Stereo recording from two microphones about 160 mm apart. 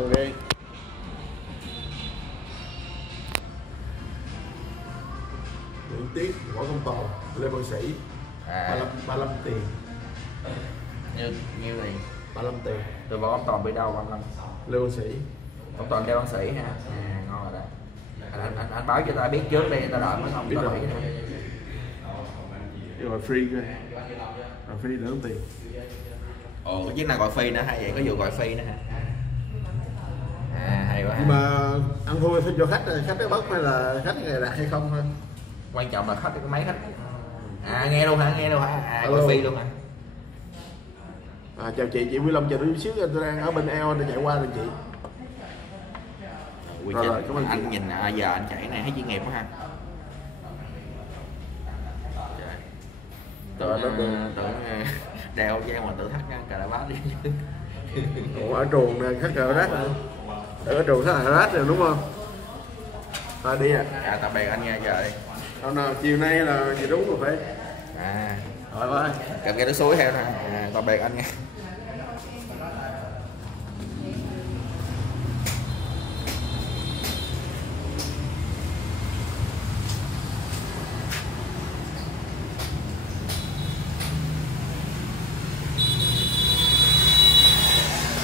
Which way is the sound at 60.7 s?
Centre (ahead or behind).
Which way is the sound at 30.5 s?
50° left (ahead or behind).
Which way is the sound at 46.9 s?
45° left (ahead or behind).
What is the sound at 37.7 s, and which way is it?
A man's voice, 25° left (ahead or behind).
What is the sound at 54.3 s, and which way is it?
A man's voice, 40° left (ahead or behind).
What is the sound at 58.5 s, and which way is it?
Speech, 5° right (ahead or behind).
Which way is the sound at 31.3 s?
20° left (ahead or behind).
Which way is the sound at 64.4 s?
55° left (ahead or behind).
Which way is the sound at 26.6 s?
35° left (ahead or behind).